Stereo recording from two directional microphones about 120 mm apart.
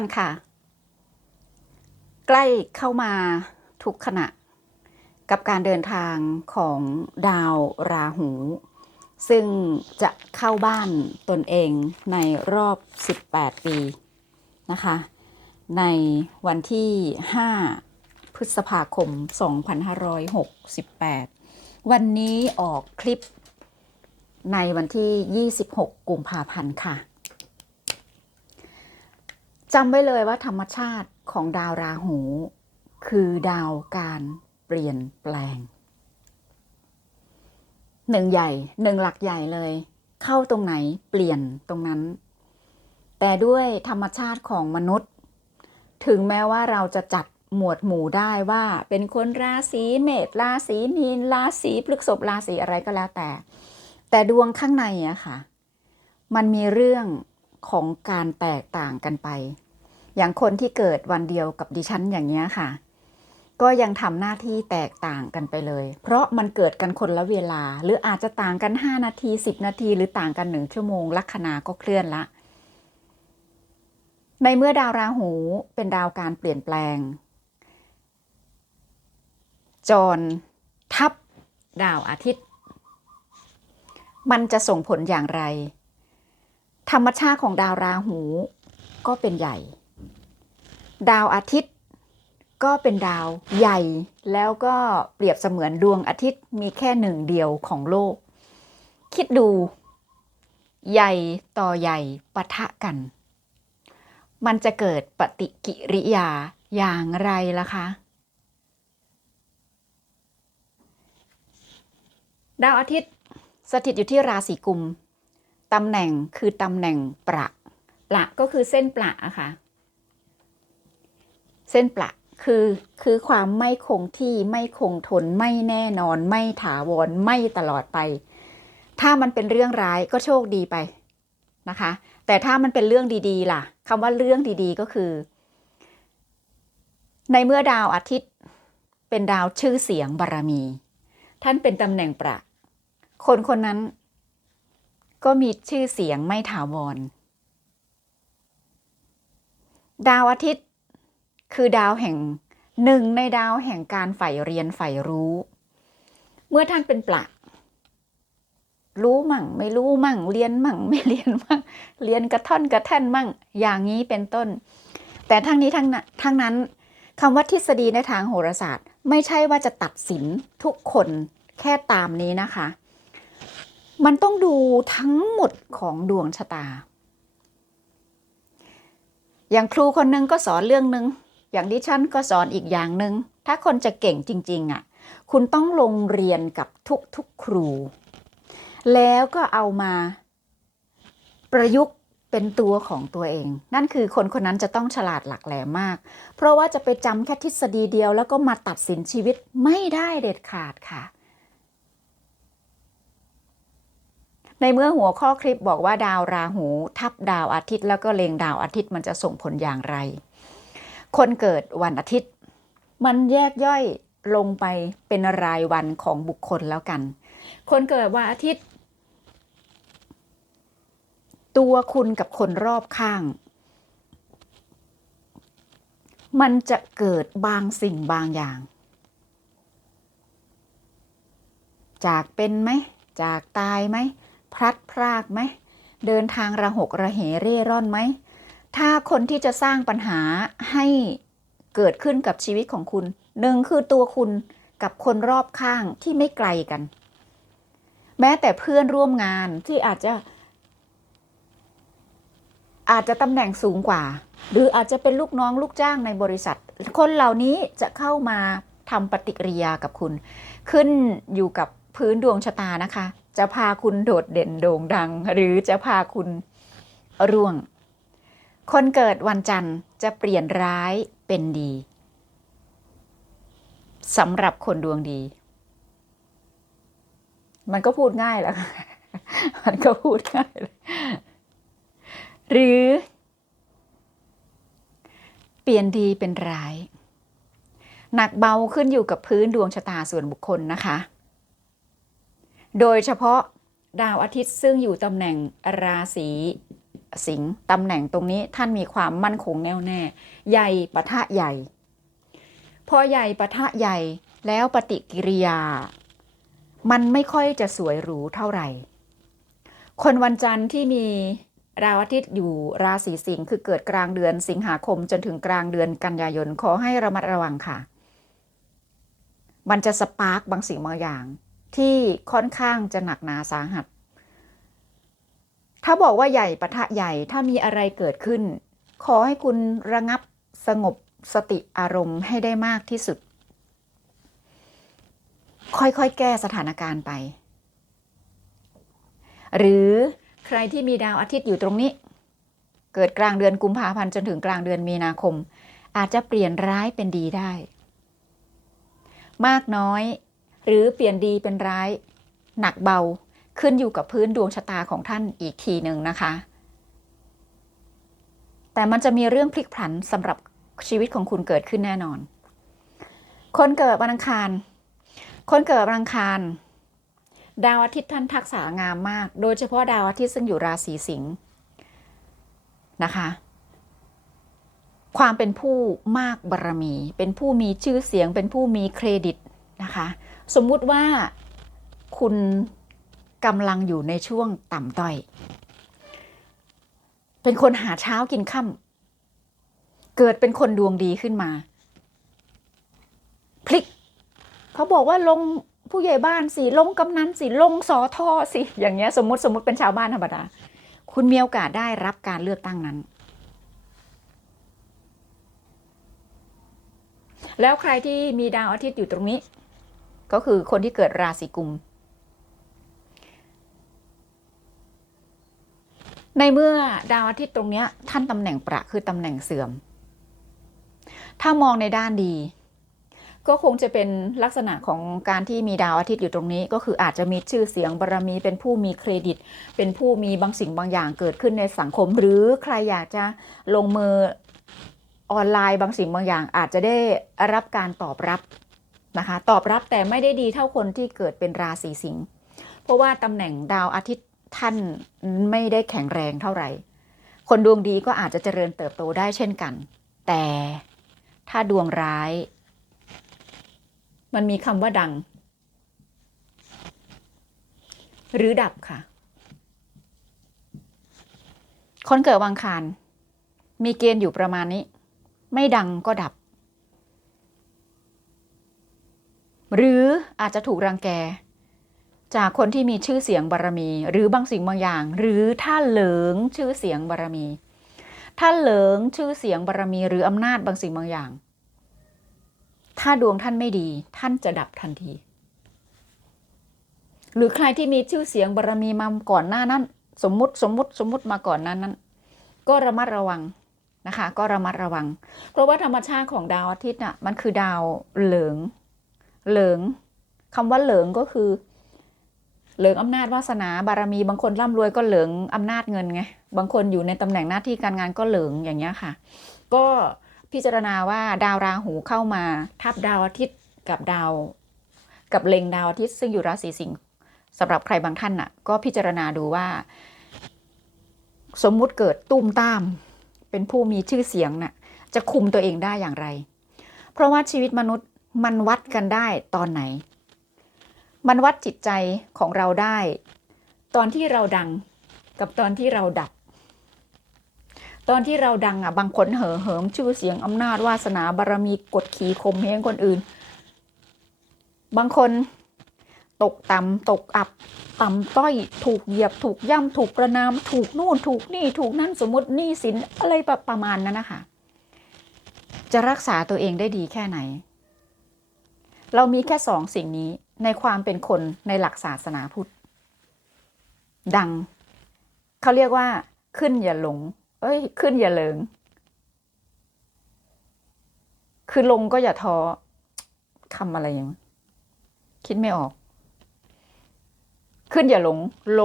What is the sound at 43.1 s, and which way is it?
A woman's voice, 40° left (ahead or behind).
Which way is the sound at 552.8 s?
20° left (ahead or behind).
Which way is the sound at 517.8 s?
Centre (ahead or behind).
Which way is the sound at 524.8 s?
25° left (ahead or behind).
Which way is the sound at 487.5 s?
65° left (ahead or behind).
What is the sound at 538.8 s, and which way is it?
Speech, 15° left (ahead or behind).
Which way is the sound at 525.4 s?
15° left (ahead or behind).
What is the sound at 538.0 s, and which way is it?
A woman's voice, 70° left (ahead or behind).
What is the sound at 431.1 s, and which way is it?
Speech, 35° left (ahead or behind).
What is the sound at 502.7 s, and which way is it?
A woman's voice, 70° left (ahead or behind).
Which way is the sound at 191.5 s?
25° left (ahead or behind).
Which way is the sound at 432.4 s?
20° left (ahead or behind).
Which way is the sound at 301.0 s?
20° left (ahead or behind).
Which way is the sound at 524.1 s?
Centre (ahead or behind).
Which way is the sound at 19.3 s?
60° left (ahead or behind).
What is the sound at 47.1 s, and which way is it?
Speech, 35° left (ahead or behind).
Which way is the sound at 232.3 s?
15° left (ahead or behind).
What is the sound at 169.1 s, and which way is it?
A woman's voice, 30° left (ahead or behind).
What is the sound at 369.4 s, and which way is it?
Speech, 75° left (ahead or behind).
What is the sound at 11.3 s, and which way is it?
A woman's voice, 65° left (ahead or behind).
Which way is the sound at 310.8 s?
90° left.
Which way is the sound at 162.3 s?
Centre (ahead or behind).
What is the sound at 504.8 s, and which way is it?
A woman's voice, 5° left (ahead or behind).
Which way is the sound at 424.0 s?
55° left (ahead or behind).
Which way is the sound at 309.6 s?
20° left (ahead or behind).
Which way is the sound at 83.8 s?
25° left (ahead or behind).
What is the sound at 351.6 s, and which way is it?
A woman's voice, 10° left (ahead or behind).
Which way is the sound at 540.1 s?
35° left (ahead or behind).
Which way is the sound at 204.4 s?
20° left (ahead or behind).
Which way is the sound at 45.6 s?
30° left (ahead or behind).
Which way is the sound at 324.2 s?
25° left (ahead or behind).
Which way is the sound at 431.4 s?
20° left (ahead or behind).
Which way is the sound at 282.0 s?
10° left (ahead or behind).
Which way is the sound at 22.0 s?
90° left.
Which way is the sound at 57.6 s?
40° left (ahead or behind).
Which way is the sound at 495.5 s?
85° left.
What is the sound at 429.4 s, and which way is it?
Speech, 90° left.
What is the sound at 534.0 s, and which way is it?
A woman's voice, 85° left.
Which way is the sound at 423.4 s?
85° left.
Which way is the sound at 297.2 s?
15° left (ahead or behind).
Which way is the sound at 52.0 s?
15° left (ahead or behind).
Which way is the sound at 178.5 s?
20° left (ahead or behind).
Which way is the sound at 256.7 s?
25° left (ahead or behind).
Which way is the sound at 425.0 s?
15° left (ahead or behind).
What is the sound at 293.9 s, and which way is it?
A woman's voice, 90° left.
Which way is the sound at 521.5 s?
25° left (ahead or behind).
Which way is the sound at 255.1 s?
15° left (ahead or behind).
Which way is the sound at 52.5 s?
25° left (ahead or behind).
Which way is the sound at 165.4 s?
10° left (ahead or behind).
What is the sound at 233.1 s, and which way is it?
Speech, 45° left (ahead or behind).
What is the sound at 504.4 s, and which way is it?
Speech, 45° left (ahead or behind).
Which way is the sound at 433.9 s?
10° left (ahead or behind).